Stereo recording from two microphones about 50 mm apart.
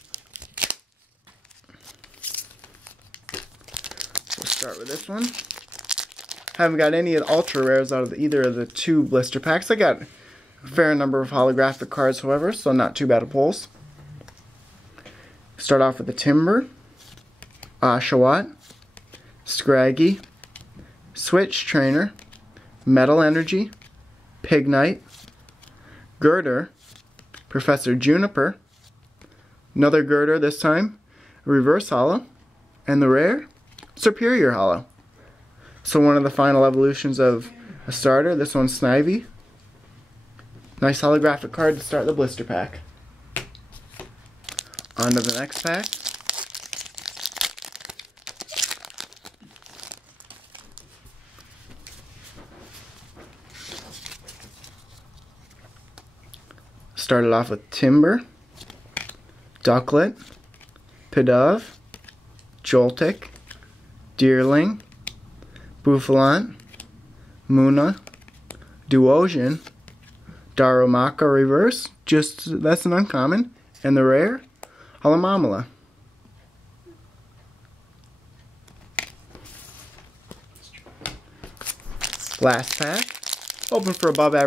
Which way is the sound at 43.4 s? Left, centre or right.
Left.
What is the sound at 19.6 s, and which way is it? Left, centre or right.
Speech, centre.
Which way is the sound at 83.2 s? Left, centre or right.
Centre.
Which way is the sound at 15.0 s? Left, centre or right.
Centre.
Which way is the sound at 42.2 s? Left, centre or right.
Centre.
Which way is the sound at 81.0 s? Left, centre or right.
Left.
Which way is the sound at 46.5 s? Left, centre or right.
Centre.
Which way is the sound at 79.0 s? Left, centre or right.
Left.